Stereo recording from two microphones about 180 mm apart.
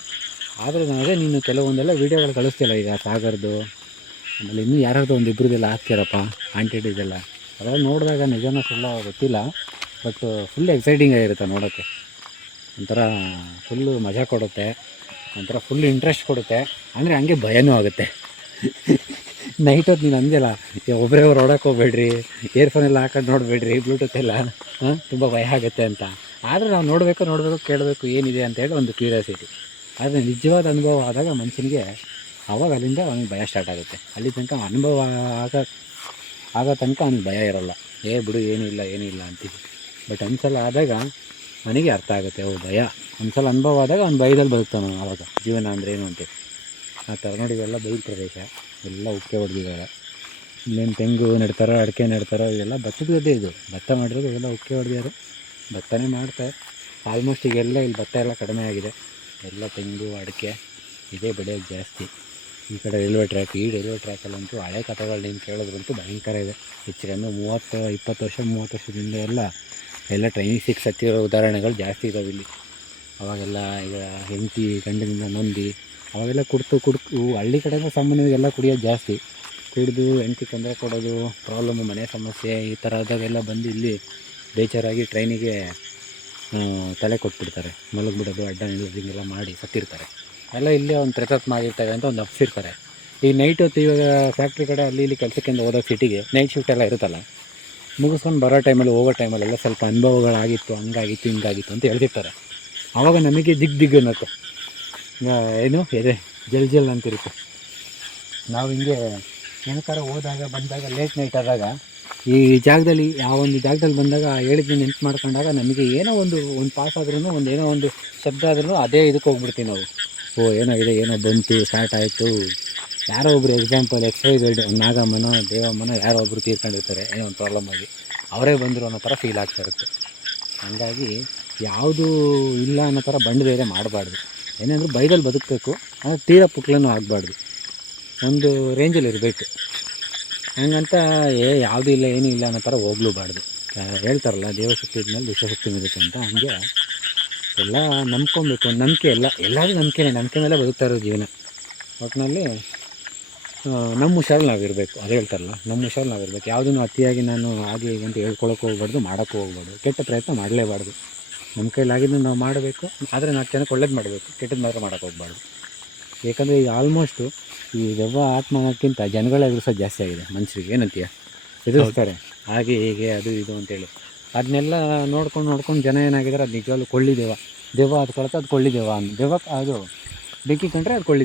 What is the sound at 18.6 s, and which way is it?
Cricket, 50° left (ahead or behind).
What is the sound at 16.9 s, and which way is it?
Speech, 50° left (ahead or behind).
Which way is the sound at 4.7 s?
50° left (ahead or behind).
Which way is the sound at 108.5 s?
20° left (ahead or behind).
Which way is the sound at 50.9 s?
50° left (ahead or behind).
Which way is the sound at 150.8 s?
35° left (ahead or behind).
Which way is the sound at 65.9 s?
45° left (ahead or behind).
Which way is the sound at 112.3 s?
45° left (ahead or behind).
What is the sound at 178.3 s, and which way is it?
Speech, 10° left (ahead or behind).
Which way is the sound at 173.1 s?
55° left (ahead or behind).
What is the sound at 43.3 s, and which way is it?
Speech, 35° left (ahead or behind).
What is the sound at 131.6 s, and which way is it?
Speech, 50° left (ahead or behind).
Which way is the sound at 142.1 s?
50° left (ahead or behind).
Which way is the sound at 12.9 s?
50° left (ahead or behind).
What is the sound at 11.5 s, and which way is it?
Speech, 45° left (ahead or behind).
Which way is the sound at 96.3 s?
35° left (ahead or behind).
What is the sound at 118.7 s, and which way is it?
Speech, 30° left (ahead or behind).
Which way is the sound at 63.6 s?
30° left (ahead or behind).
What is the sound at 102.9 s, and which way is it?
Speech, 50° left (ahead or behind).